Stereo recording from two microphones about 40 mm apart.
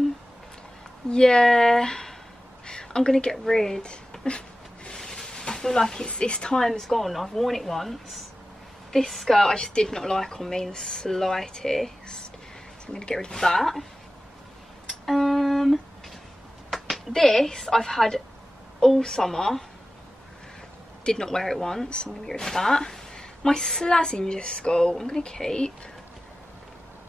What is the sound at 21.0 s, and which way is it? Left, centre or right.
A woman's voice, centre.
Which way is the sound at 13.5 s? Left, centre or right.
Centre.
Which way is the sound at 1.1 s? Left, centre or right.
Centre.